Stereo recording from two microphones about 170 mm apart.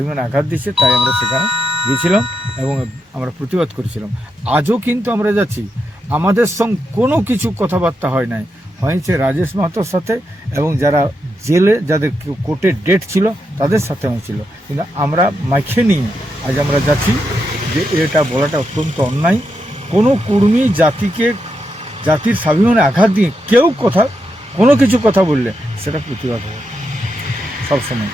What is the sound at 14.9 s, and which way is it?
Speech, 20° right (ahead or behind).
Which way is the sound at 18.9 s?
10° right (ahead or behind).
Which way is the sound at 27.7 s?
25° right (ahead or behind).